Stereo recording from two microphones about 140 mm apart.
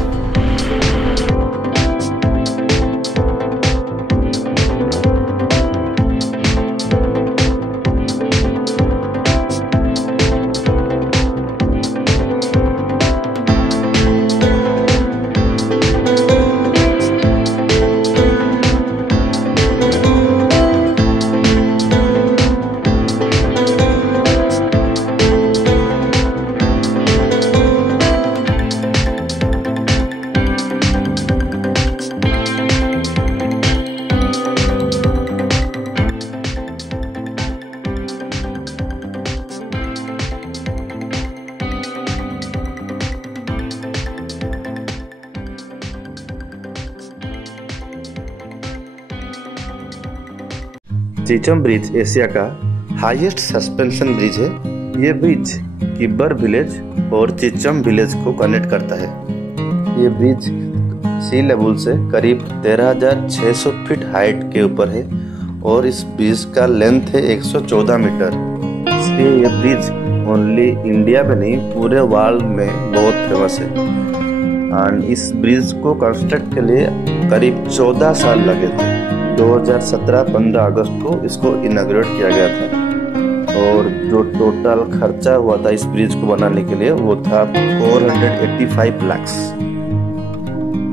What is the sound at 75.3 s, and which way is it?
Speech, 10° right (ahead or behind).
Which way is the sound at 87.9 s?
30° right (ahead or behind).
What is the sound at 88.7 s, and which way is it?
Speech, 15° right (ahead or behind).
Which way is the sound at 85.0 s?
5° right (ahead or behind).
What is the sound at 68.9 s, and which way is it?
Music, 20° right (ahead or behind).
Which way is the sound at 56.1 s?
5° right (ahead or behind).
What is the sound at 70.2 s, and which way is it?
Speech, 15° right (ahead or behind).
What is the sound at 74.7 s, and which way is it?
Speech, 25° right (ahead or behind).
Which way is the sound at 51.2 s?
5° right (ahead or behind).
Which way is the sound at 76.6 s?
5° left (ahead or behind).